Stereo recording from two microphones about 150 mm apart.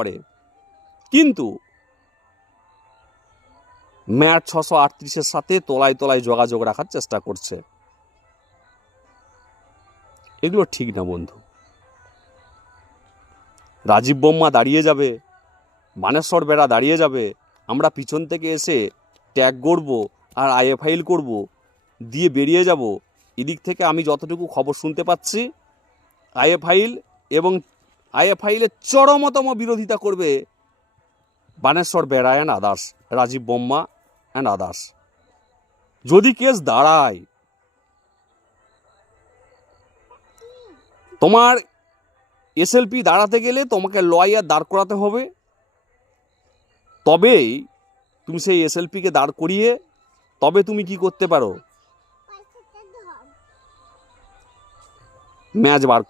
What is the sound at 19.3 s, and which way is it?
Speech, 20° right (ahead or behind).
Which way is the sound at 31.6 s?
25° right (ahead or behind).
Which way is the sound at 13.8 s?
20° right (ahead or behind).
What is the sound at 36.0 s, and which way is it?
Speech, 20° right (ahead or behind).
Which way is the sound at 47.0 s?
25° right (ahead or behind).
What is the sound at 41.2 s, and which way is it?
Speech, 25° right (ahead or behind).